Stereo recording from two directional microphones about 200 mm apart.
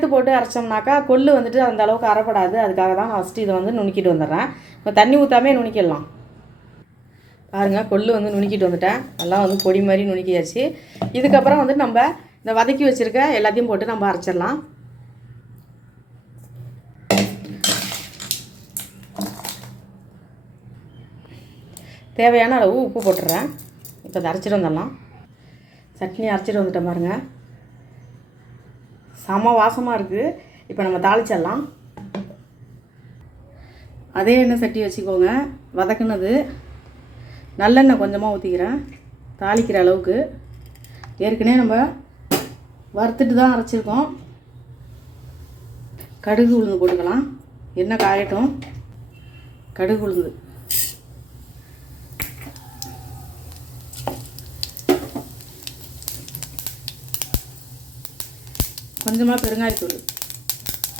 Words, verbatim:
போட்டு அரைச்சோம்னாக்கா கொள்ளு வந்துட்டு அந்த அளவுக்கு அரைப்படாது. அதுக்காக தான் நான் ஃபஸ்ட்டு இதை வந்து நுணுக்கிட்டு வந்துடுறேன். இப்போ தண்ணி ஊற்றாமே நுணுக்கிடலாம். பாருங்கள், கொள்ளு வந்து நுணுக்கிட்டு வந்துட்டேன். நல்லா வந்து பொடி மாதிரி நுணுக்கியாச்சு. இதுக்கப்புறம் வந்து நம்ம இந்த வதக்கி வச்சுருக்க எல்லாத்தையும் போட்டு நம்ம அரைச்சிடலாம். தேவையான அளவு உப்பு போட்டுடுறேன். இப்போ அதை அரைச்சிட்டு வந்துடலாம். சட்னி அரைச்சிட்டு வந்துட்டேன் பாருங்கள், செம வாசமாக இருக்குது. இப்போ நம்ம தாளிச்சிடலாம். அதே எண்ணெய் சட்டி வச்சுக்கோங்க. வதக்குனது நல்லெண்ணெய் கொஞ்சமாக ஊற்றிக்கிறேன், தாளிக்கிற அளவுக்கு. ஏற்கனவே நம்ம வறுத்துட்டு தான் அரைச்சிருக்கோம். கடுகு உளுந்து போட்டுக்கலாம். எண்ணெய் காயட்டும். கடுகு உளுந்து, கொஞ்சமாக பெருங்காயத்தூள்,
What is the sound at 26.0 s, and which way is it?
A woman's voice, centre (ahead or behind).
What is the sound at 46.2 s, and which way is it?
Speech, 5° right (ahead or behind).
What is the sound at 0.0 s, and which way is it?
A woman's voice, 5° right (ahead or behind).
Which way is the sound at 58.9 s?
Centre (ahead or behind).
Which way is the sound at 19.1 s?
10° left (ahead or behind).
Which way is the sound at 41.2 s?
15° right (ahead or behind).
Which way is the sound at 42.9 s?
20° right (ahead or behind).